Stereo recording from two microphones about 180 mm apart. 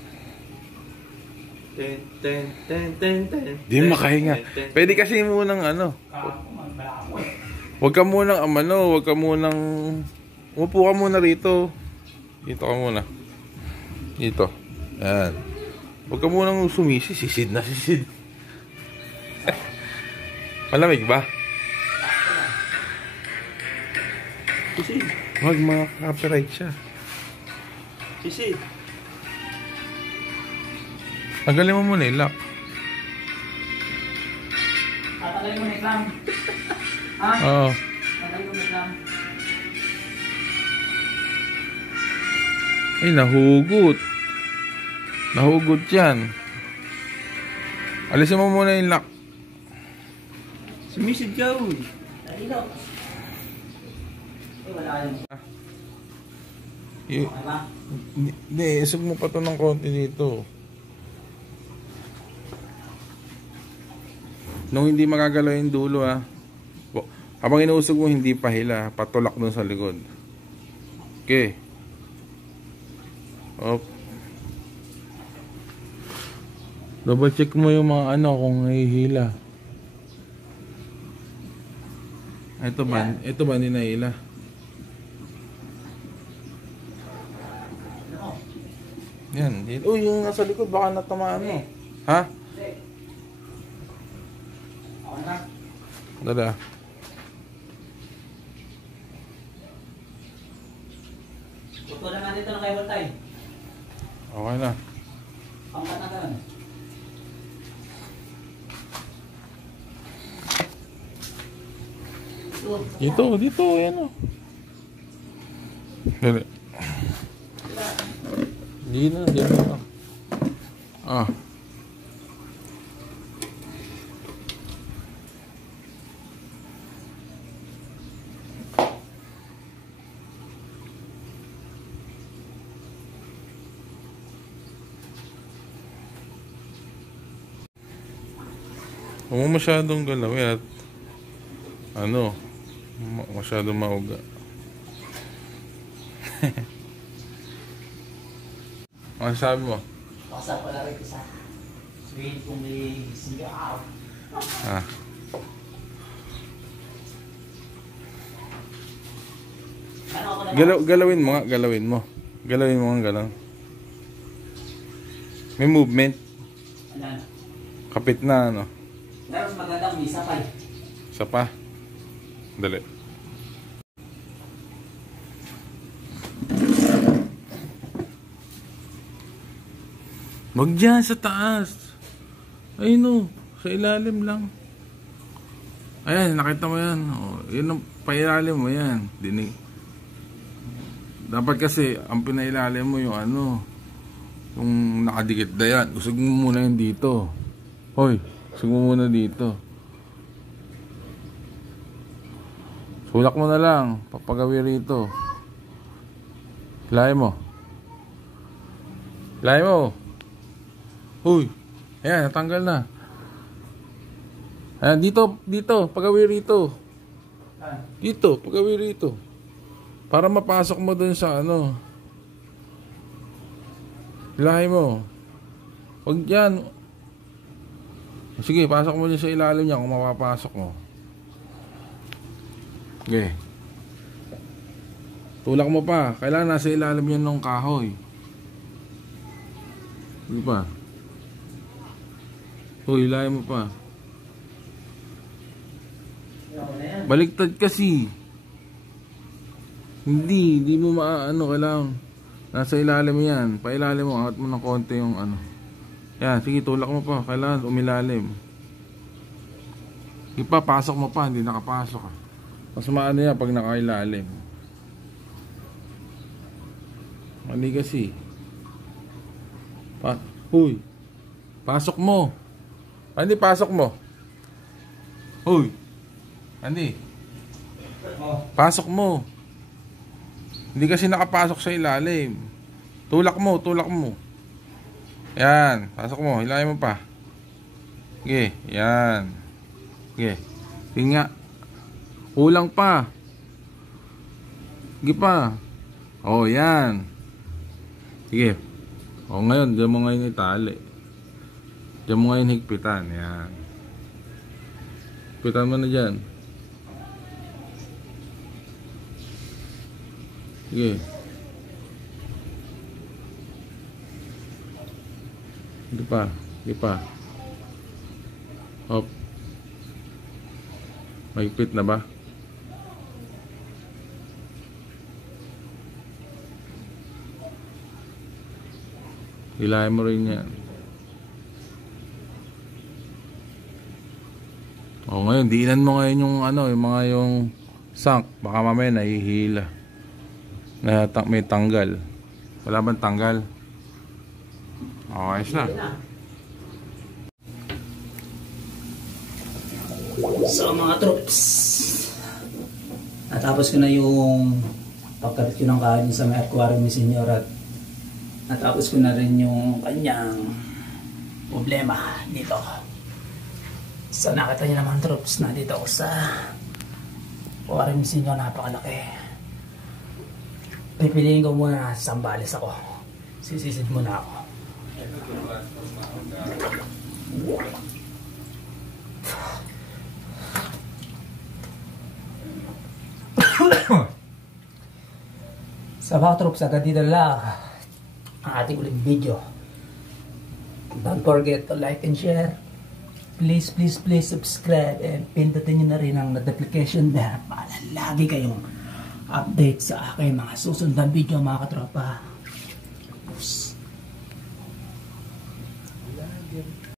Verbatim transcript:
Ten, ten, ten, ten, ten. Di makahinga. Pwede kasi munang ano. Huwag ka munang amano, huwag ka munang... Umupo ka muna rito. Dito ka muna. Dito. Yan. Huwag ka munang sumisi. Sisid na sisid. Malamig ba? Sisid. Huwag makaka-copyright siya. Sisid. Tanggalin mo muna yung lock. Tanggalin mo na yung lock. Ha? Oo. Tanggalin mo na yung lock. Ay, nahugot. Nahugot yan. Alisin mo muna yung lock. Sumisid ka, uy. Nalilok. Eh, wala yun. Okay ba? Hindi, isog mo pa ito ng konti dito. Nung hindi magagalaw yung dulo, ha. Habang inuusog mo, hindi pahila. Patulak dun sa likod. Okay. Op. Double check mo yung mga ano kung nahihila. Ito ba? Yeah. Ito ba hindi nahihila? Yan. Uy, yung nasa likod baka natamaan mo. Ha? Dada. Puto na nga dito ng cable tie. Okay na. Pangkat na ganun. Dito, dito, yan o. Dali. Hindi na, hindi na. Ah. Huwag mo masyadong galawin at ano, masyadong mauga. Ano sabi mo? Basta pala rin ko sa sabihin kong may sigaw. Ah. Galaw, galawin mo nga, galawin mo. Galawin mo nga galaw. May movement. Ano? Kapit na ano. Pero mas maganda kung may sapay. Sapa? Dali. Wag dyan sa taas. Ay no, sa ilalim lang. Ayan, nakita mo yan. O, yun ang pailalim mo yan. Dinig. Dapat kasi, ang pinailalim mo yung ano, yung nakadikit na yan. Usog mo muna yung dito. Hoy, usog mo muna dito. Sulak mo na lang. Papagawi rito. Lay mo. Lay mo. Uy. Ayan, natanggal na. Ayan, dito, dito. Pagawi rito. Dito, pagawin rito. Para mapasok mo dun sa ano. Ilahin mo. Huwag yan. Sige, pasok mo dyan sa ilalim niya kung mapapasok mo. Okay. Tulak mo pa. Kailangan nasa ilalim yan ng kahoy. Hindi pa. Uy, ilahin mo pa. Baliktad kasi. Hindi, hindi mo maano, kailangan nasa ilalim yan. Pailalim mo, angat mo ng konti yung ano. Yan, sige, tulak mo pa. Kailangan umilalim. Ipa, pasok mo pa, hindi nakapasok ah. Mas maano yan pag nakailalim. Mali kasi. Pa, huy. Pasok mo. Hindi, pasok mo. Huy. Hindi. Pasok mo. Hindi kasi nakapasok sa ilalim. Tulak mo, tulak mo. Yan, pasok mo, hilahin mo pa. Okay, yan. Okay. Tingnan. Kulang pa. Sige pa. Oh, yan. Sige. Oh, ngayon, diyan mo ngayon itali. Diyan mo ngayon higpitan. Yan. Higpitan mo na dyan. Sige. Hindi pa. Hindi pa. Hop. Mahigpit na ba? Hilahin mo rin yan. O ngayon, diinan mo ngayon yung ano, yung mga yung sunk. Baka mamaya nahihila. Na may tanggal. Wala bang tanggal? O, ayos na. So mga troops, natapos ko na yung pagkabit ko ng kain sa may aquarium ni Senyor at natapos ko na rin yung kanyang problema dito. So nakita nyo naman troops na dito ako sa aquarium ni Senyor, napakalaki. Pipiliin ko muna na Sambales ako. Sisisid muna ako. Sa mga troops, agad dito lang ang ating ulit video. Don't forget to like and share. Please, please, please subscribe and pindutin nyo na rin ang notification bell para lagi kayong update sa aking mga susunod video mga katropa.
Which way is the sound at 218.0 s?
35° right (ahead or behind).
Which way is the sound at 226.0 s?
60° right (ahead or behind).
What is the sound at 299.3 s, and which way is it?
Speech, 30° left (ahead or behind).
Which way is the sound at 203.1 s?
15° right (ahead or behind).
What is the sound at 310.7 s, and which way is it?
Speech, 30° left (ahead or behind).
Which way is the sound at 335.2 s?
30° left (ahead or behind).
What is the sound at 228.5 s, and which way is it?
A man's voice, 65° right (ahead or behind).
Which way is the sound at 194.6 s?
10° left (ahead or behind).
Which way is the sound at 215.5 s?
10° right (ahead or behind).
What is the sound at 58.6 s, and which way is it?
A man's voice, 20° left (ahead or behind).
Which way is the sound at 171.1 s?
5° right (ahead or behind).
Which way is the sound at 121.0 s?
20° left (ahead or behind).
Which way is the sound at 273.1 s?
35° right (ahead or behind).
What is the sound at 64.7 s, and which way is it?
A man's voice, 5° left (ahead or behind).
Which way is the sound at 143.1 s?
5° left (ahead or behind).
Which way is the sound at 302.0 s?
30° left (ahead or behind).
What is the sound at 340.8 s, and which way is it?
Speech, centre (ahead or behind).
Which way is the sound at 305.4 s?
25° left (ahead or behind).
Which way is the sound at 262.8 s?
50° right (ahead or behind).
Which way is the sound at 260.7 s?
20° right (ahead or behind).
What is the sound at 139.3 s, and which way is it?
A man's voice, 5° left (ahead or behind).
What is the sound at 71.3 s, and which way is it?
A man's voice, 10° left (ahead or behind).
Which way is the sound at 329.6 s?
30° left (ahead or behind).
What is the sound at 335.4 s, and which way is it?
Speech, 10° left (ahead or behind).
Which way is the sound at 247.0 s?
10° left (ahead or behind).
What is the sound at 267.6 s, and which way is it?
Speech, 40° right (ahead or behind).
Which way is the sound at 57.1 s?
5° left (ahead or behind).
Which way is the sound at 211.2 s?
Centre (ahead or behind).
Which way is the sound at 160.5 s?
10° left (ahead or behind).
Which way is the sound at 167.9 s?
15° left (ahead or behind).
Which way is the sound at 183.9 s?
10° right (ahead or behind).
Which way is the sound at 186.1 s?
5° left (ahead or behind).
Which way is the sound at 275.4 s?
Centre (ahead or behind).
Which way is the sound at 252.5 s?
15° left (ahead or behind).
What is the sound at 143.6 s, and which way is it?
A man's voice, 5° left (ahead or behind).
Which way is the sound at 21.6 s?
45° left (ahead or behind).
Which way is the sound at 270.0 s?
40° right (ahead or behind).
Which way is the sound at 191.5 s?
10° left (ahead or behind).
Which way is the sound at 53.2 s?
10° left (ahead or behind).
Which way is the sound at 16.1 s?
15° right (ahead or behind).